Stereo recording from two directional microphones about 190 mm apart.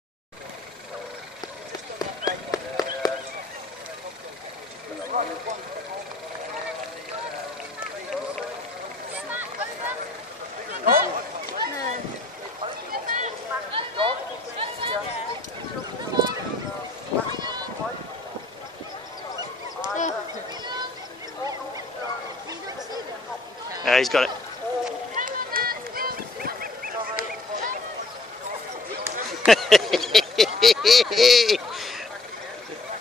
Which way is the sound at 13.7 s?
25° right (ahead or behind).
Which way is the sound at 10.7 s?
45° right (ahead or behind).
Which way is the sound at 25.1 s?
45° right (ahead or behind).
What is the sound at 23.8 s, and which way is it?
A man's voice, centre (ahead or behind).